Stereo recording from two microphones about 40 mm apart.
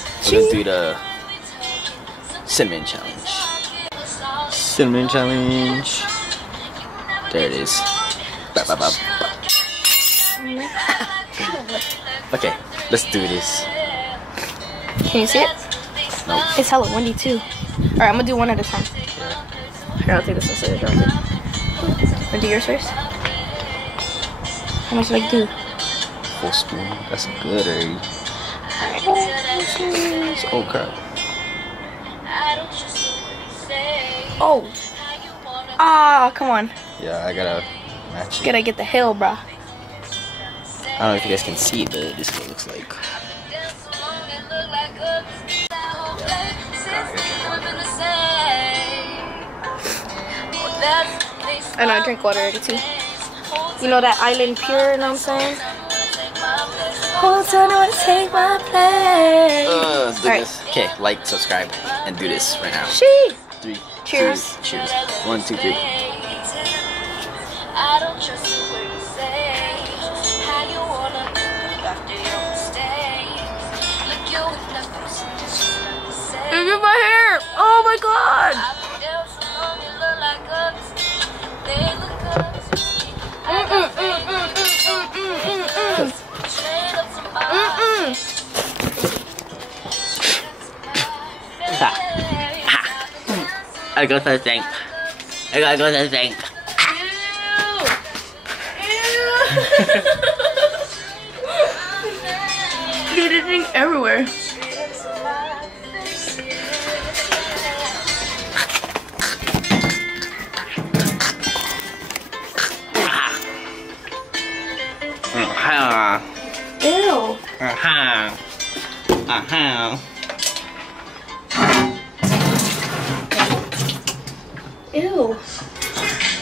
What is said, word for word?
So let's do the cinnamon challenge. Cinnamon challenge. There it is. Ba, ba, ba, ba. Okay, let's do this. Can you see it? No. It's hella windy too. Alright, I'm gonna do one at a time. Yeah. Here, I'll take this instead. Wanna do yours first? How much should I do? Full spoon. That's good, already. Oh crap. Oh. Ah, come on. Yeah, I gotta match it. Gotta get the hill, bro. I don't know if you guys can see, but this is what it looks like. I know I drink water already too. You know that Island Pure, you know what I'm saying? Whole time I wanna take my place. Uh, let's do All this. Okay, right. Like, subscribe, and do this right now. She. Three. Cheers. Two, cheers. One, two, three. I don't trust you when you say how you wanna move after your mistakes. Look, you with nothing to say. Look at my hair! Oh my god! I go to the sink. I gotta go to the sink. Dude, there's things everywhere. Ew. Uh-huh. Uh-huh. Ew.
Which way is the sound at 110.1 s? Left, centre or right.
Centre.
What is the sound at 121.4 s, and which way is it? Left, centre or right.
Music, centre.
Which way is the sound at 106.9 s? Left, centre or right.
Centre.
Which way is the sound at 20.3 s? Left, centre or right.
Right.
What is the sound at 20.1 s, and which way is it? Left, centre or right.
Speech, centre.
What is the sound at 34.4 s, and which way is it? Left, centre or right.
A woman's voice, centre.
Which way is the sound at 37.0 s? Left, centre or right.
Centre.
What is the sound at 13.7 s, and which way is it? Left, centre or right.
Music, right.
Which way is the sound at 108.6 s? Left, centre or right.
Centre.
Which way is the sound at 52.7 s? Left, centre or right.
Right.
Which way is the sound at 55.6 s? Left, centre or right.
Right.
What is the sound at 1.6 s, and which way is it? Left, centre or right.
Music, right.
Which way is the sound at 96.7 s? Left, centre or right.
Centre.